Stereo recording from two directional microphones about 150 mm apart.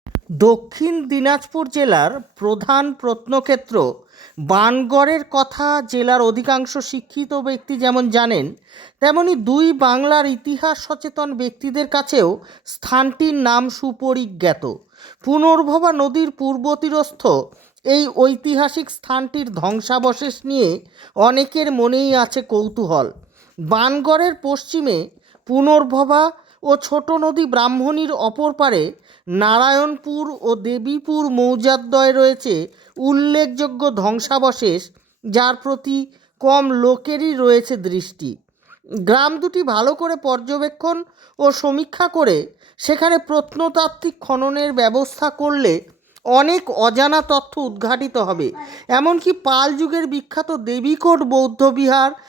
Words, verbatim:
দক্ষিণ দিনাজপুর জেলার প্রধান প্রত্নক্ষেত্র বাণগড়ের কথা জেলার অধিকাংশ শিক্ষিত ব্যক্তি যেমন জানেন, তেমনি দুই বাংলার ইতিহাস সচেতন ব্যক্তিদের কাছেও স্থানটির নাম সুপরিজ্ঞাত। পুনর্ভবা নদীর পূর্ব তীরস্থ এই ঐতিহাসিক স্থানটির ধ্বংসাবশেষ নিয়ে অনেকের মনেই আছে কৌতূহল। বাণগড়ের পশ্চিমে পুনর্ভবা ও ছোট নদী ব্রাহ্মণীর অপর পারে নারায়ণপুর ও দেবীপুর মৌজাদ্বয়ে রয়েছে উল্লেখযোগ্য ধ্বংসাবশেষ, যার প্রতি কম লোকেরই রয়েছে দৃষ্টি। গ্রাম দুটি ভালো করে পর্যবেক্ষণ ও সমীক্ষা করে সেখানে প্রত্নতাত্ত্বিক খননের ব্যবস্থা করলে অনেক অজানা তথ্য উদ্ঘাটিত হবে। এমনকি পাল যুগের বিখ্যাত দেবীকোট বৌদ্ধবিহার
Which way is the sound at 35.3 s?
30° right (ahead or behind).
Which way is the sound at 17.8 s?
30° right (ahead or behind).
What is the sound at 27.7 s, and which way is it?
Speech, 20° right (ahead or behind).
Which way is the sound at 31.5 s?
25° right (ahead or behind).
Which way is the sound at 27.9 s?
35° right (ahead or behind).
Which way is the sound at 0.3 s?
25° right (ahead or behind).